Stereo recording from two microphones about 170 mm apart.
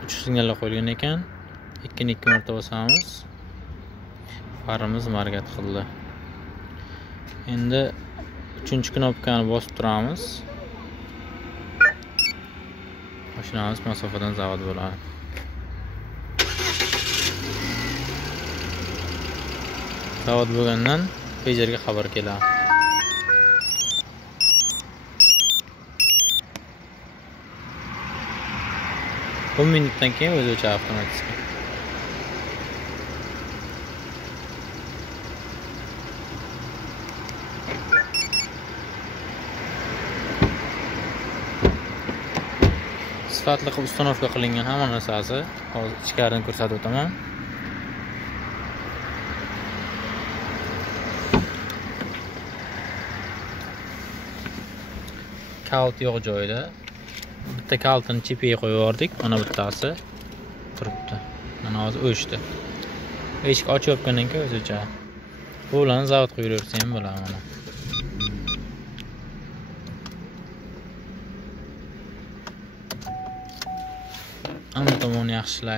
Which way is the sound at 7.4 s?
Centre (ahead or behind).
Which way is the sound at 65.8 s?
5° right (ahead or behind).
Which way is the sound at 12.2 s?
30° right (ahead or behind).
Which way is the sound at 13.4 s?
Centre (ahead or behind).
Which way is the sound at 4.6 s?
5° left (ahead or behind).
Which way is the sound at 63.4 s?
10° right (ahead or behind).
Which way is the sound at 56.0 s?
25° right (ahead or behind).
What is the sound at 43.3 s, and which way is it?
Speech, centre (ahead or behind).